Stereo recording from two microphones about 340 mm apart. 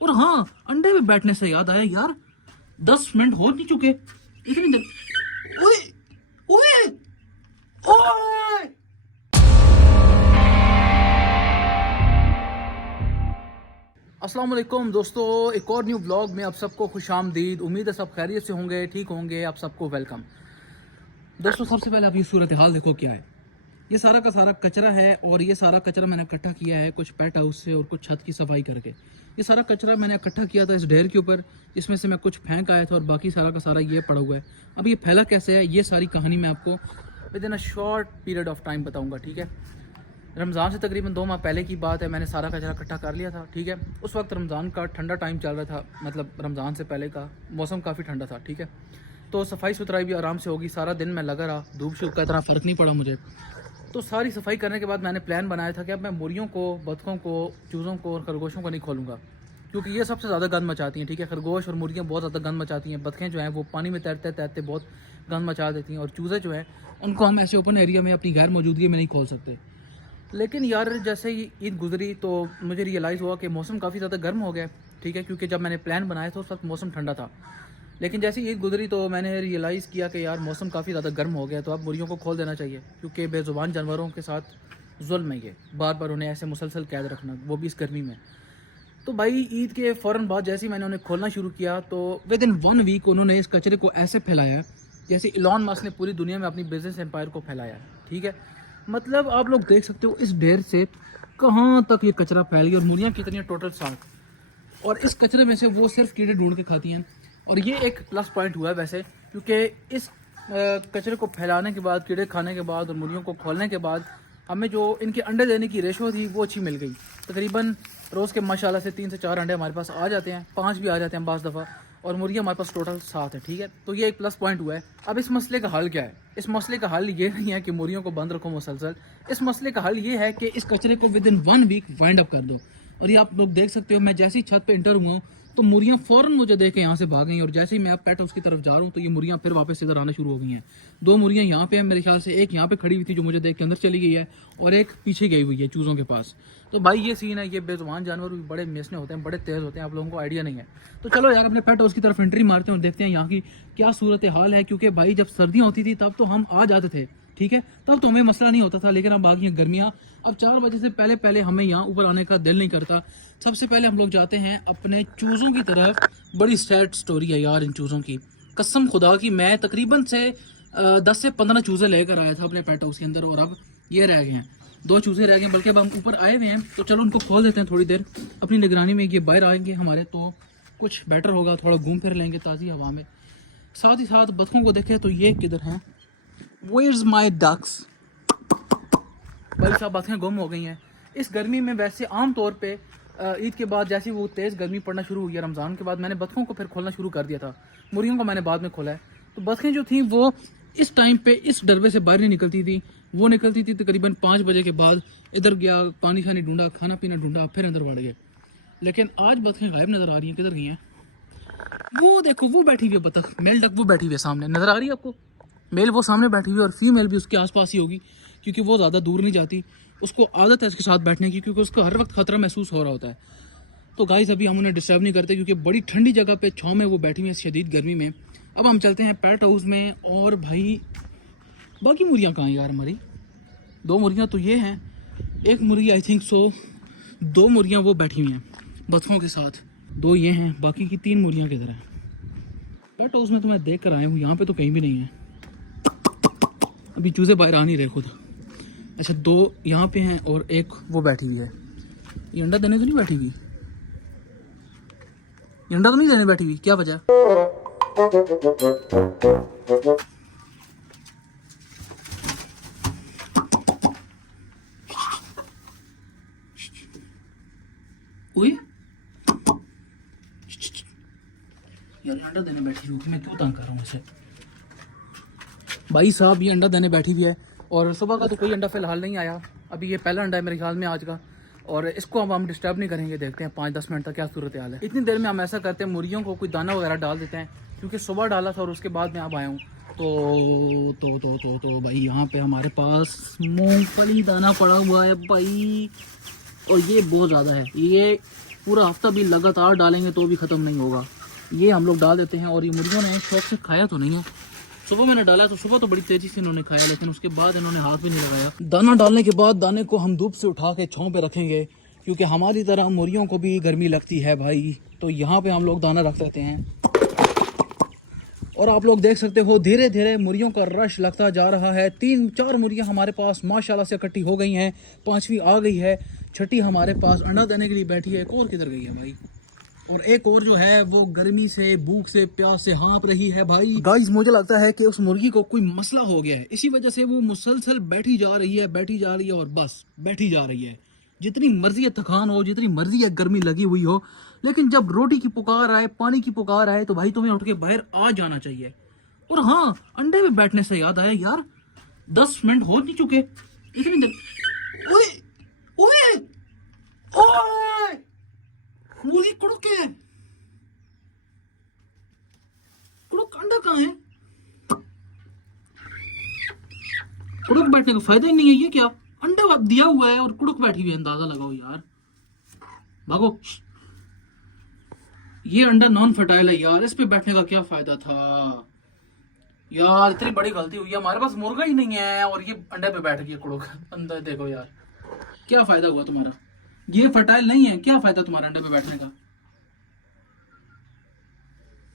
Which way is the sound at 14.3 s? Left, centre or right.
Centre.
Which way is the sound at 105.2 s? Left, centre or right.
Left.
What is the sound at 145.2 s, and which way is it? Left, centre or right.
Speech, left.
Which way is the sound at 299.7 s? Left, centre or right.
Left.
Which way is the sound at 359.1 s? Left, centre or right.
Left.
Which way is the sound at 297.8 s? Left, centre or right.
Left.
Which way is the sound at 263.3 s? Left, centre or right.
Left.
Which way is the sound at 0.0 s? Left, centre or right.
Centre.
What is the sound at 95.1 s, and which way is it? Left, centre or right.
Speech, left.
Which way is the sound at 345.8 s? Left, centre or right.
Centre.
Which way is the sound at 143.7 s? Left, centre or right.
Left.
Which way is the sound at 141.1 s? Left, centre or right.
Left.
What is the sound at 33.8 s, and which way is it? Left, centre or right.
Speech, left.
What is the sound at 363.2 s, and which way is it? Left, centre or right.
Speech, left.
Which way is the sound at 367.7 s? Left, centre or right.
Centre.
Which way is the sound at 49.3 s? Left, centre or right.
Centre.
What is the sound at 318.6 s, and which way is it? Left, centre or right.
A man's voice, left.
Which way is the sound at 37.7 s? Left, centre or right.
Centre.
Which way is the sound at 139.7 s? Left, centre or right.
Left.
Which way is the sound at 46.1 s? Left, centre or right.
Centre.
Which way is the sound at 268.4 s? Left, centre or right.
Left.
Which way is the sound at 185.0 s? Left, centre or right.
Left.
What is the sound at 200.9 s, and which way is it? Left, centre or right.
A man's voice, left.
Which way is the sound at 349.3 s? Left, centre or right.
Centre.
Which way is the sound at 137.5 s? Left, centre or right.
Left.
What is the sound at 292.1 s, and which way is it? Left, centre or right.
A man's voice, left.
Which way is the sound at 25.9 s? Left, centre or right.
Left.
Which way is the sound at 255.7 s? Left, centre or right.
Centre.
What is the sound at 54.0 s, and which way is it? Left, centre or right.
Speech, centre.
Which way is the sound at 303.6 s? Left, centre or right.
Centre.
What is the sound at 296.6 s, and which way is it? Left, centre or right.
Speech, left.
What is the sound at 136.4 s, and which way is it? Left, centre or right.
Speech, left.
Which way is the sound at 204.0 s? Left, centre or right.
Left.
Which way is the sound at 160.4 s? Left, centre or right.
Left.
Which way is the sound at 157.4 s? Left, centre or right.
Left.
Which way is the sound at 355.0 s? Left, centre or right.
Centre.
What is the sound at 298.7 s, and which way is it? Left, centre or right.
Speech, left.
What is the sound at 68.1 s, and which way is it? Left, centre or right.
A man's voice, left.